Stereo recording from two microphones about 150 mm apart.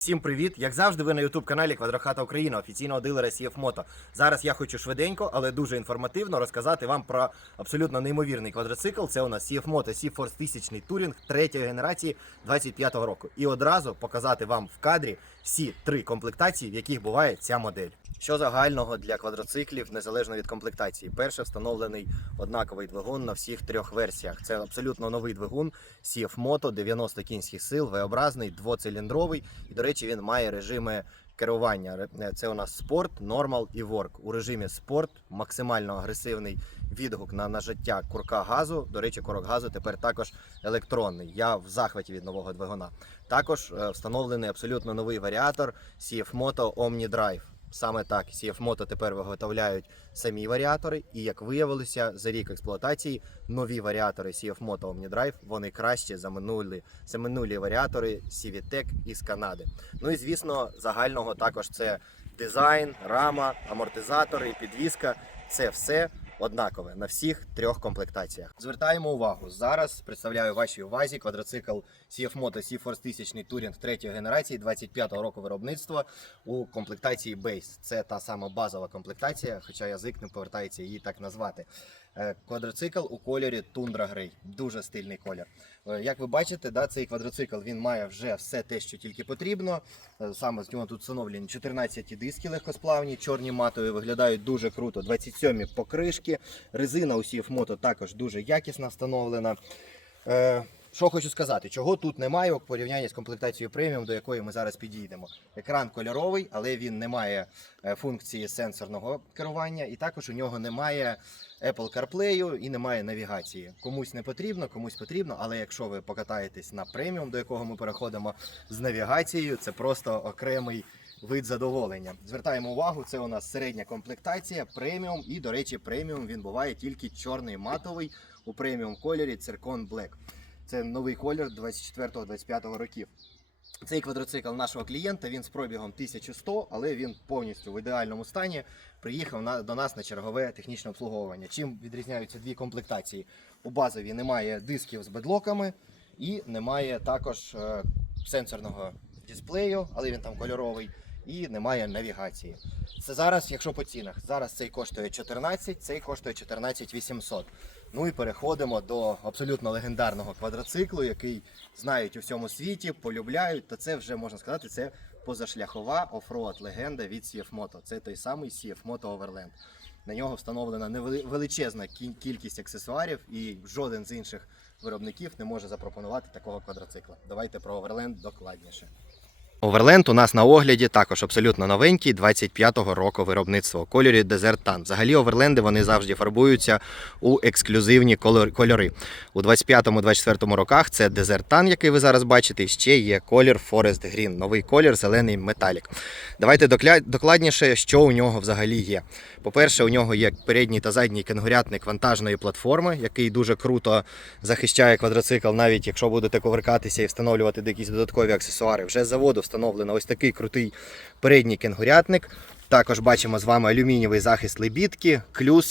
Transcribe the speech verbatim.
Всім привіт! Як завжди, ви на ютуб-каналі Квадрохата Україна, офіційного дилера сі еф Moto. Зараз я хочу швиденько, але дуже інформативно розказати вам про абсолютно неймовірний квадроцикл. Це у нас сі еф Moto SeaForce тисячний Touring третьої генерації двадцять п'ятого року. І одразу показати вам в кадрі всі три комплектації, в яких буває ця модель. Що загального для квадроциклів, незалежно від комплектації? Перше, встановлений однаковий двигун на всіх трьох версіях. Це абсолютно новий двигун сі еф Moto, дев'яносто кінських сил, V-образний, двоциліндровий. І, до речі, він має режими керування. Це у нас спорт, нормал і ворк. У режимі спорт максимально агресивний відгук на нажаття курка газу. До речі, курок газу тепер також електронний. Я в захваті від нового двигуна. Також встановлений абсолютно новий варіатор сі еф Moto OmniDrive. Саме так, сі еф Moto тепер виготовляють самі варіатори, і, як виявилося, за рік експлуатації нові варіатори сі еф Moto OmniDrive, вони краще за минулі, за минулі варіатори сі ві тек із Канади. Ну і, звісно, загального також це дизайн, рама, амортизатори, підвізка. Це все однакове на всіх трьох комплектаціях. Звертаємо увагу, зараз представляю вашій увазі квадроцикл сі еф Moto SeaForce тисячний Touring третьої генерації двадцять п'ятого року виробництва у комплектації Base. Це та сама базова комплектація, хоча язик не повертається її так назвати. Квадроцикл у кольорі Tundra Grey. Дуже стильний колір. Як ви бачите, да, цей квадроцикл він має вже все те, що тільки потрібно. Саме з нього тут встановлені чотирнадцять диски легкосплавні, чорні матові, виглядають дуже круто. двадцять сьомі покришки. Резина у сі еф Moto також дуже якісно встановлена. Що хочу сказати, чого тут немає у порівнянні з комплектацією преміум, до якої ми зараз підійдемо. Екран кольоровий, але він не має функції сенсорного керування, і також у нього немає Apple CarPlay і немає навігації. Комусь не потрібно, комусь потрібно, але якщо ви покатаєтесь на преміум, до якого ми переходимо з навігацією, це просто окремий вид задоволення. Звертаємо увагу, це у нас середня комплектація, преміум, і, до речі, преміум він буває тільки чорний матовий у преміум кольорі Zircon Black. Це новий колір двадцять четвертого двадцять п'ятого років. Цей квадроцикл нашого клієнта, він з пробігом тисяча сто, але він повністю в ідеальному стані приїхав на, до нас на чергове технічне обслуговування. Чим відрізняються дві комплектації? У базовій немає дисків з бедлоками і немає також е, сенсорного дисплею, але він там кольоровий, і немає навігації. Це зараз, якщо по цінах, зараз цей коштує чотирнадцять, цей коштує чотирнадцять вісімсот. Ну і переходимо до абсолютно легендарного квадроциклу, який знають у всьому світі, полюбляють, то це вже, можна сказати, це позашляхова оффроуд легенда від сі еф Moto. Це той самий сі еф Moto Overland. На нього встановлена величезна кількість аксесуарів, і жоден з інших виробників не може запропонувати такого квадроцикла. Давайте про Overland докладніше. Overland у нас на огляді також абсолютно новенький, двадцять п'ятого року виробництва у кольорі Desert Tan. Взагалі Overland'и вони завжди фарбуються у ексклюзивні кольори. У двадцять п'ятому двадцять четвертому роках це Desert Tan, який ви зараз бачите, і ще є колір Forest Green, новий колір, зелений металік. Давайте докладніше, що у нього взагалі є. По-перше, у нього є передній та задній кенгурятник вантажної платформи, який дуже круто захищає квадроцикл, навіть якщо будете кувиркатися і встановлювати якісь додаткові аксесуари. Вже з заводу встановлено ось такий крутий передній кенгурятник. Також бачимо з вами алюмінієвий захист лебідки,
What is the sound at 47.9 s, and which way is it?
Speech, 30° left (ahead or behind).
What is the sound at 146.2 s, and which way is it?
Speech, 40° left (ahead or behind).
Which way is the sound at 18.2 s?
20° left (ahead or behind).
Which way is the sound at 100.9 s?
35° left (ahead or behind).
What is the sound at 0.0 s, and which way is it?
Speech, 15° right (ahead or behind).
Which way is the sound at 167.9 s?
30° left (ahead or behind).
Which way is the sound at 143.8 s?
25° left (ahead or behind).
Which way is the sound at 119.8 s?
20° left (ahead or behind).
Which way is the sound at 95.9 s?
30° left (ahead or behind).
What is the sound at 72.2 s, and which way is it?
Speech, 25° left (ahead or behind).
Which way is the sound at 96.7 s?
45° left (ahead or behind).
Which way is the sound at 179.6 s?
Centre (ahead or behind).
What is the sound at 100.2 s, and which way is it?
Speech, 55° left (ahead or behind).